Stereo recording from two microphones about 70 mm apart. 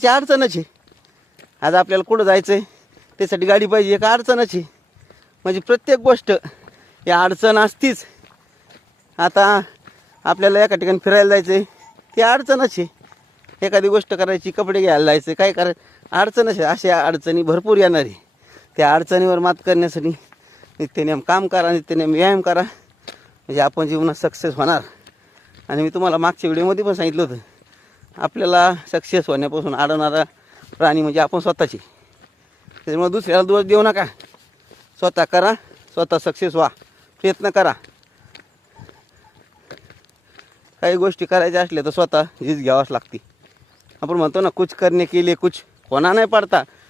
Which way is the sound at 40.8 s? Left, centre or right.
Right.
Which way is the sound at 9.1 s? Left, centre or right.
Right.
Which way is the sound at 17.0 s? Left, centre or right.
Right.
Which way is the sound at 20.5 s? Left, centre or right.
Right.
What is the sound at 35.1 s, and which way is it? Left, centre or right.
Speech, right.